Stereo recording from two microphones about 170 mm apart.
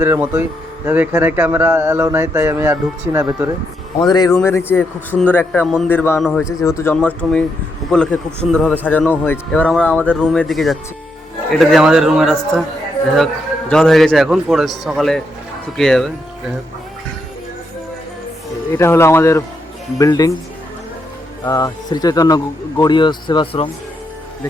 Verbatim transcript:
এর মতোই। দেখো এখানে ক্যামেরা অ্যালাউ নাই, তাই আমি আর ঢুকছি না ভেতরে। আমাদের এই রুমের নিচে খুব সুন্দর একটা মন্দির বানানো হয়েছে, যেহেতু জন্মাষ্টমী উপলক্ষে খুব সুন্দরভাবে সাজানো হয়েছে। এবার আমরা আমাদের রুমের দিকে যাচ্ছি। এটা দিয়ে আমাদের রুমের রাস্তা। যাই হোক, জল হয়ে গেছে এখন, পরে সকালে শুকিয়ে যাবে। যাই হোক, এটা হলো আমাদের বিল্ডিং, শ্রী চৈতন্য গৌড়ীয় সেবাশ্রম।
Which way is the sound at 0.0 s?
10° right (ahead or behind).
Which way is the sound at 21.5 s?
20° left (ahead or behind).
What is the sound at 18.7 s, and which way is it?
Speech, 15° left (ahead or behind).